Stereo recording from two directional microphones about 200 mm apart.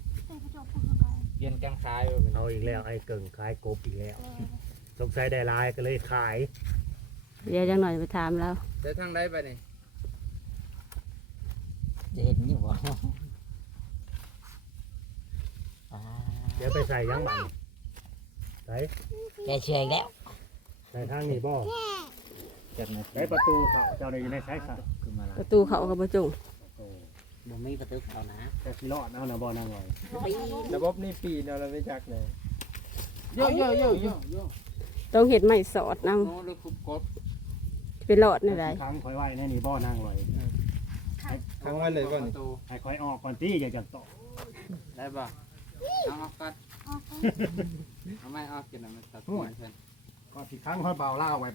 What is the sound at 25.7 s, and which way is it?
Speech, 10° left (ahead or behind).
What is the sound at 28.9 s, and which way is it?
Speech, 25° left (ahead or behind).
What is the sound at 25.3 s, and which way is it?
Speech, 25° left (ahead or behind).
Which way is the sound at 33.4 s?
15° left (ahead or behind).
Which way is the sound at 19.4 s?
25° left (ahead or behind).